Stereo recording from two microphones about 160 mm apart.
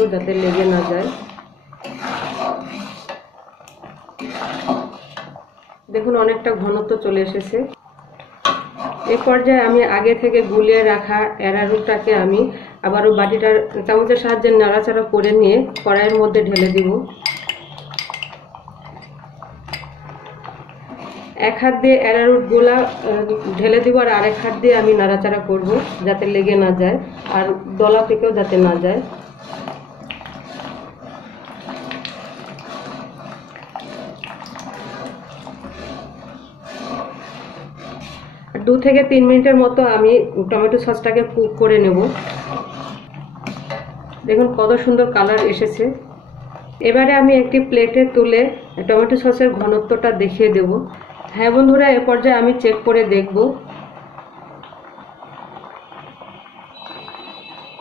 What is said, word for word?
যাতে লেগে না যায়। দেখুন অনেকটা ঘনত্ব চলে এসেছে। এই পর্যায়ে আমি আগে থেকে গুলিয়ে রাখা অ্যারারুটটাকে আমি আবারও বাটিটার চামচের সাহায্যে নাড়াচাড়া করে নিয়ে কড়াইয়ের মধ্যে ঢেলে দিব। এক হাত দিয়ে অ্যারারুট গোলা ঢেলে দিব আর আরেক হাত দিয়ে আমি নাড়াচাড়া করব যাতে লেগে না যায় আর দলা থেকেও যাতে না যায়। দু থেকে তিন মিনিটের মতো আমি টমেটো সসটাকে কুক করে নেব। দেখুন কত সুন্দর কালার এসেছে। এবারে আমি একটি প্লেটে তুলে টমেটো সসের ঘনত্বটা দেখিয়ে দেব। হ্যাঁ বন্ধুরা, এ পর্যায়ে আমি চেক করে দেখব।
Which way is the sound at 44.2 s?
80° left.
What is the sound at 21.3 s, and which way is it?
A woman's voice, 75° left (ahead or behind).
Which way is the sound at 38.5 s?
70° left (ahead or behind).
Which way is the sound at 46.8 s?
70° left (ahead or behind).